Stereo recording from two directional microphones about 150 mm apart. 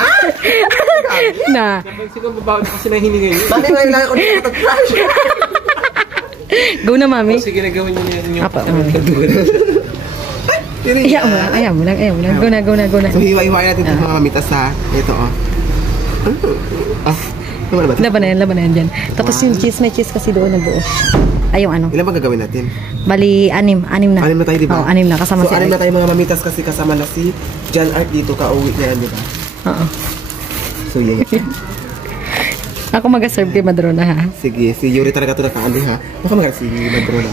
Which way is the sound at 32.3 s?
10° right (ahead or behind).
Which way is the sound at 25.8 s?
45° right (ahead or behind).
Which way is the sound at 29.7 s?
5° right (ahead or behind).